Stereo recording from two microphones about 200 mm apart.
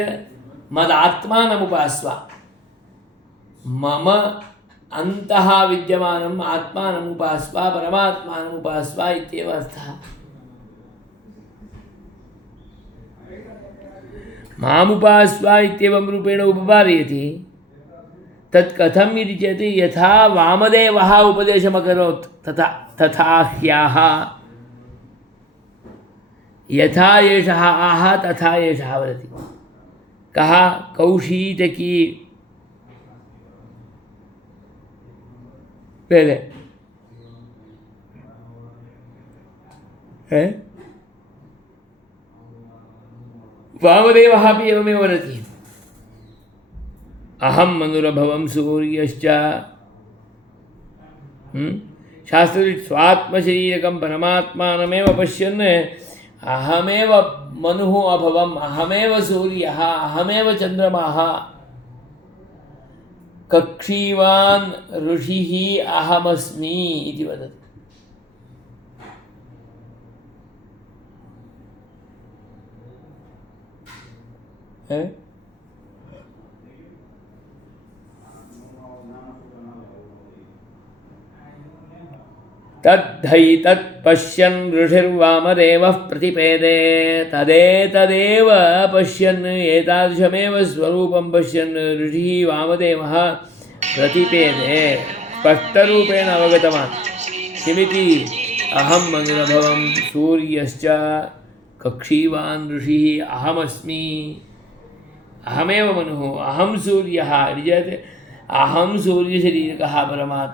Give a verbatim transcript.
मदात्मानमुपास्व मम अन्तः विद्यमानम् आत्मानमुपास्व परमात्मानमुपास्व इत्येव अर्थः। मामुपास्व इत्येवं रूपेण उपपादयति। तत् कथम् इति चेत् यथा वामदेवः उपदेशमकरोत् तथा तथा ह्यः यथा एषः आह तथा एषः वदति। कः कौशीतकी ಬೇರೆ वामदेवः अपि एवमेव वदति। अहं मनुरभवं सूर्यश्च शास्त्रे स्वात्मशरीरकं परमात्मानमेव पश्यन् अहमेव मनुः अभवम् अहमेव सूर्यः अहमेव चन्द्रमाः कक्षीवान् ऋषिः अहमस्मि इति वदति। तद्धै तत्पश्यन् ऋषिर्वामदेवः प्रतिपेदे तदेतदेव पश्यन् एतादृशमेव स्वरूपं पश्यन् ऋषिः वामदेवः प्रतिपेदे स्पष्टरूपेण अवगतवान्। किमिति अहं मनुरभवं सूर्यश्च कक्षीवान् ऋषिः अहमस्मि अहमेव मनुः अहं सूर्यः इति चेत् अहं सूर्यशरीरकः परमात्मा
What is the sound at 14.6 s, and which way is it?
Speech, centre (ahead or behind).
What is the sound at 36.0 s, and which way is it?
A man's voice, centre (ahead or behind).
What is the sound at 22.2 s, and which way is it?
Speech, 15° right (ahead or behind).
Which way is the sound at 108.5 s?
40° right (ahead or behind).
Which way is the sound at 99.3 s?
30° right (ahead or behind).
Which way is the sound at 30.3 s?
5° left (ahead or behind).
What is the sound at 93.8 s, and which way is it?
Speech, 35° right (ahead or behind).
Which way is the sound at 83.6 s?
10° left (ahead or behind).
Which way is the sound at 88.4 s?
10° left (ahead or behind).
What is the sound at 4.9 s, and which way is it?
Speech, 5° left (ahead or behind).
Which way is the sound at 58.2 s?
15° left (ahead or behind).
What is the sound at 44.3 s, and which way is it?
A man's voice, 10° right (ahead or behind).